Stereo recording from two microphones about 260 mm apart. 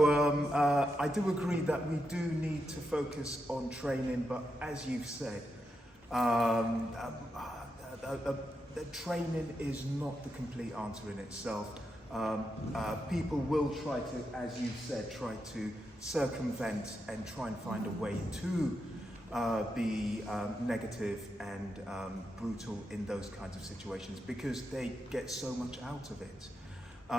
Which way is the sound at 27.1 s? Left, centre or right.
Centre.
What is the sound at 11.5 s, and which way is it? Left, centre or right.
A man's voice, centre.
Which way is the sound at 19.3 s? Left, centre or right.
Centre.